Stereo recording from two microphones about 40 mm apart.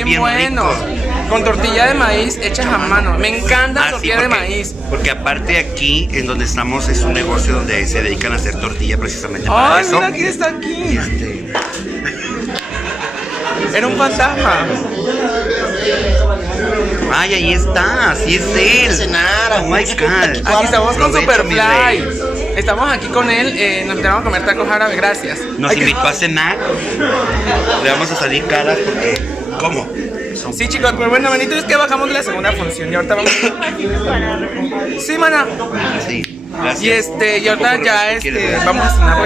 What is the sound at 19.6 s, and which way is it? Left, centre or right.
Speech, centre.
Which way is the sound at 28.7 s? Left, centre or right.
Centre.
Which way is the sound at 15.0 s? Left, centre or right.
Right.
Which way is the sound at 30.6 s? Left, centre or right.
Centre.